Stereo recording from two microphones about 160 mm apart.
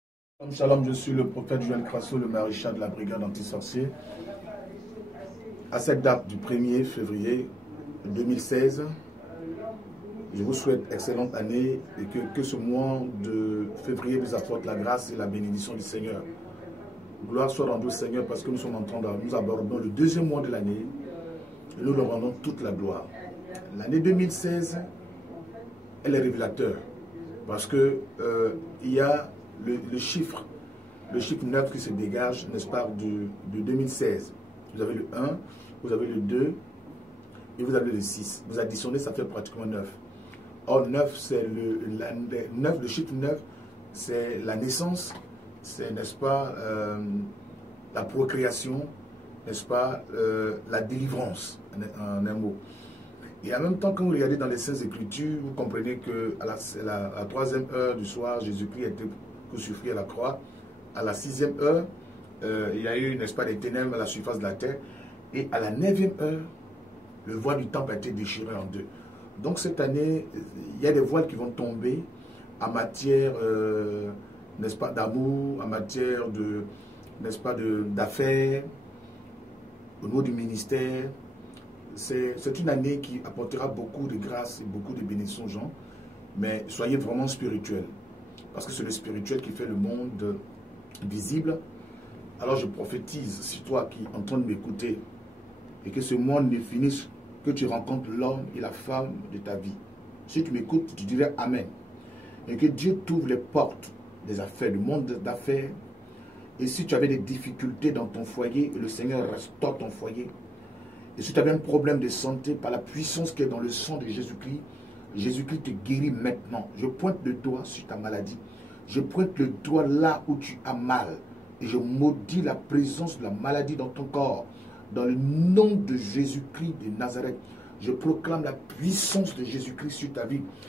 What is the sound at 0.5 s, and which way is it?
Speech, 15° left (ahead or behind).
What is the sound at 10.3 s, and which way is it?
Speech, 20° left (ahead or behind).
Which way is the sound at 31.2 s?
15° left (ahead or behind).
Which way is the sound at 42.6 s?
15° left (ahead or behind).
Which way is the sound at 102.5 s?
10° left (ahead or behind).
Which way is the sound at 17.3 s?
15° left (ahead or behind).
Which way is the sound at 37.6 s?
15° left (ahead or behind).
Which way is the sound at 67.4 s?
15° left (ahead or behind).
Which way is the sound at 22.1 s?
15° left (ahead or behind).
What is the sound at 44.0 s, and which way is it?
Speech, 20° left (ahead or behind).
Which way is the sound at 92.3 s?
15° left (ahead or behind).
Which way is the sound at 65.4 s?
10° left (ahead or behind).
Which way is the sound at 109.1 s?
10° left (ahead or behind).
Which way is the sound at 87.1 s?
20° left (ahead or behind).